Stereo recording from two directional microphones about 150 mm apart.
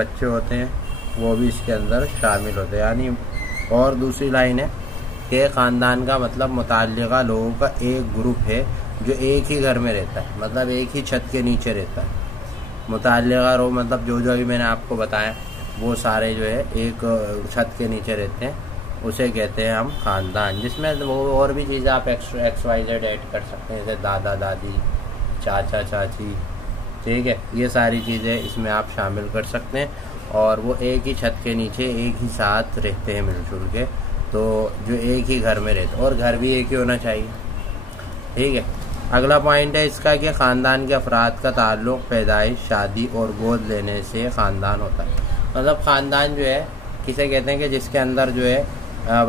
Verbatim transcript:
बच्चे होते हैं वो भी इसके अंदर शामिल होते हैं। यानी और दूसरी लाइन है कि ख़ानदान का मतलब मुताल्लिका लोगों का एक ग्रुप है जो एक ही घर में रहता है, मतलब एक ही छत के नीचे रहता है। मुताल्लिका रो मतलब जो जो अभी मैंने आपको बताया वो सारे जो है एक छत के नीचे रहते हैं, उसे कहते हैं हम ख़ानदान। जिसमें वो और भी चीज़ें आप x x Y Z add कर सकते हैं, जैसे दादा दादी, चाचा चाची, ठीक है, ये सारी चीज़ें इसमें आप शामिल कर सकते हैं। और वो एक ही छत के नीचे एक ही साथ रहते हैं मिलजुल के, तो जो एक ही घर में रहते, और घर भी एक ही होना चाहिए, ठीक है। अगला पॉइंट है इसका कि ख़ानदान के अफराद का ताल्लुक़ पैदाइश, शादी और गोद लेने से ख़ानदान होता है। मतलब ख़ानदान जो है किसे कहते हैं कि जिसके अंदर जो है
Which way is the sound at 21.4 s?
20° right (ahead or behind).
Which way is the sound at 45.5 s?
35° right (ahead or behind).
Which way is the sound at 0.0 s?
10° right (ahead or behind).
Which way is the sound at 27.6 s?
25° right (ahead or behind).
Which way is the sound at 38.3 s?
15° right (ahead or behind).